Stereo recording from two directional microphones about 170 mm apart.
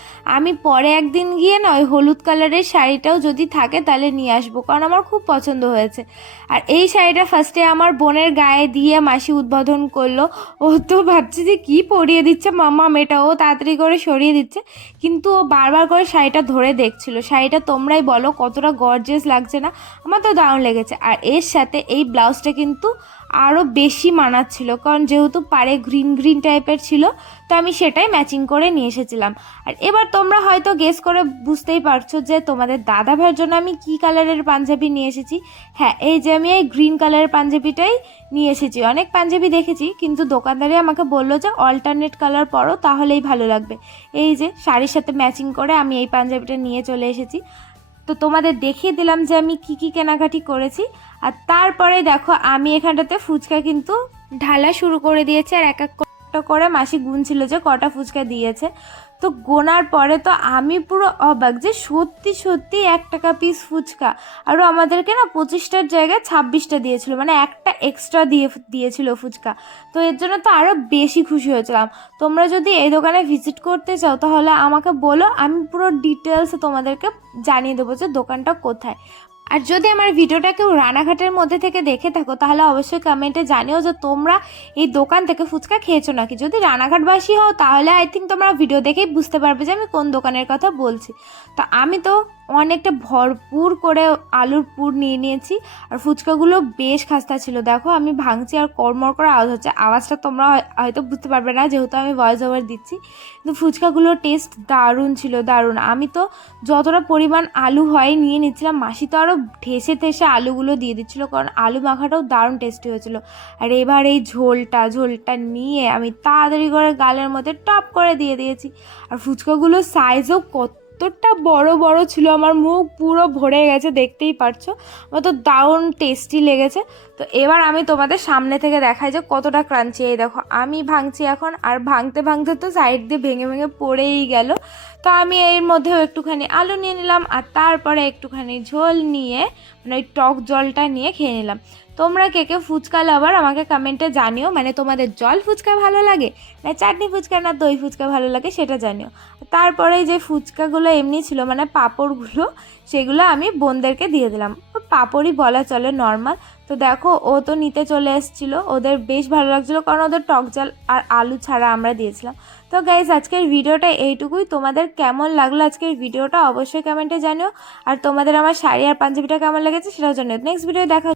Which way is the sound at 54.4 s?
55° right (ahead or behind).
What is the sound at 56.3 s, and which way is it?
A woman's voice, 30° right (ahead or behind).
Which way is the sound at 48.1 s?
20° right (ahead or behind).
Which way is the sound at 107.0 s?
35° right (ahead or behind).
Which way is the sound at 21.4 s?
45° right (ahead or behind).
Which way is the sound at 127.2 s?
25° right (ahead or behind).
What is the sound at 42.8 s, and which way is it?
A woman's voice, 35° right (ahead or behind).